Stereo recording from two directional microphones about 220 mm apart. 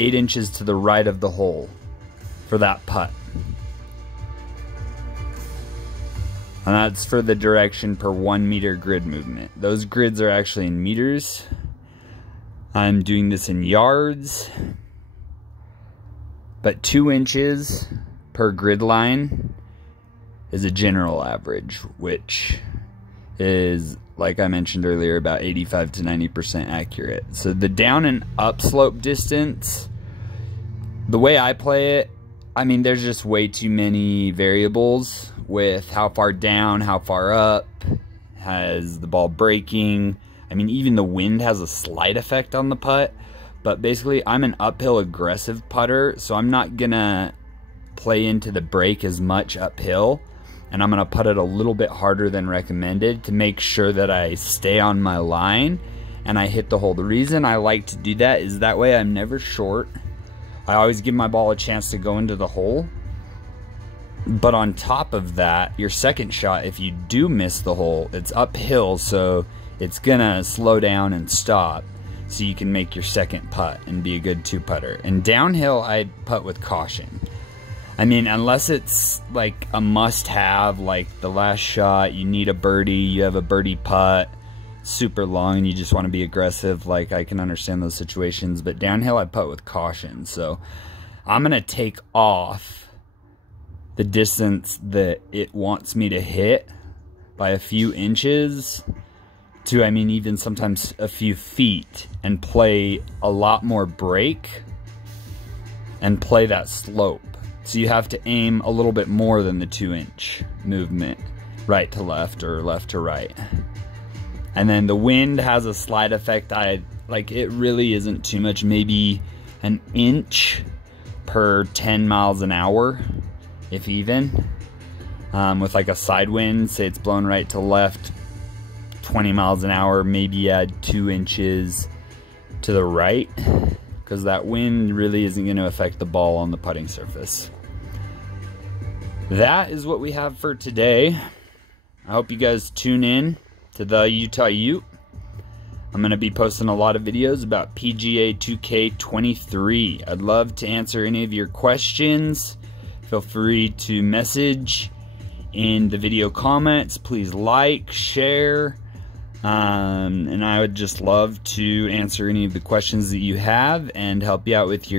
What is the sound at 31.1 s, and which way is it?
Speech, 20° left (ahead or behind).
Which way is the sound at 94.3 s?
25° left (ahead or behind).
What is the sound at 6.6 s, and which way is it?
Speech, 25° left (ahead or behind).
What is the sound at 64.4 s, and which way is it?
Speech, 25° left (ahead or behind).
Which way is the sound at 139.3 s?
25° left (ahead or behind).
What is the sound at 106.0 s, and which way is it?
Speech, 25° left (ahead or behind).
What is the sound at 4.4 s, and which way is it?
Music, 45° right (ahead or behind).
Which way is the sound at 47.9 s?
25° left (ahead or behind).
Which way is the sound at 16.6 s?
25° left (ahead or behind).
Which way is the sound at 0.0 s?
20° left (ahead or behind).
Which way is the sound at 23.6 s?
20° left (ahead or behind).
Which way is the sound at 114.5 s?
25° left (ahead or behind).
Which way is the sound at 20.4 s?
25° left (ahead or behind).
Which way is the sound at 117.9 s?
25° left (ahead or behind).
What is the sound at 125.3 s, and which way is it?
Speech, 25° left (ahead or behind).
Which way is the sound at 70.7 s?
25° left (ahead or behind).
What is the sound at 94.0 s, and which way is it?
Speech, 25° left (ahead or behind).